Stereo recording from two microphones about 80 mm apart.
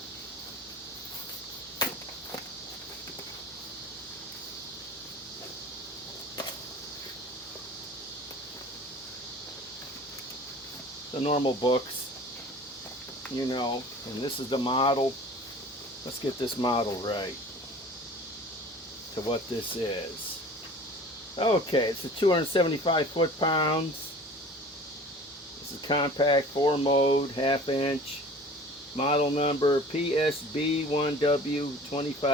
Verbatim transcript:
The normal books, you know, and this is the model. Let's get this model right to what this is. Okay, it's a two hundred seventy-five foot-pounds. This is compact, four mode, half inch. Model number P S B one W twenty-five.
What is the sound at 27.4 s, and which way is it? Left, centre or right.
Speech, left.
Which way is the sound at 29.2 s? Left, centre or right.
Left.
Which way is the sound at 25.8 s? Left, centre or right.
Left.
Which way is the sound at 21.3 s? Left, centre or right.
Left.